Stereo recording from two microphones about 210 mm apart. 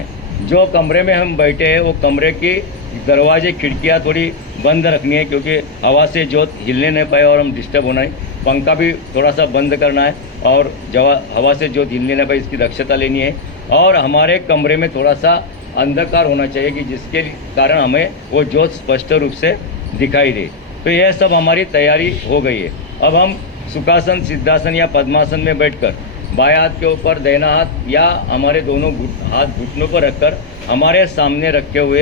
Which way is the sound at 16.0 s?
55° left (ahead or behind).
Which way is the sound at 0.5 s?
55° left (ahead or behind).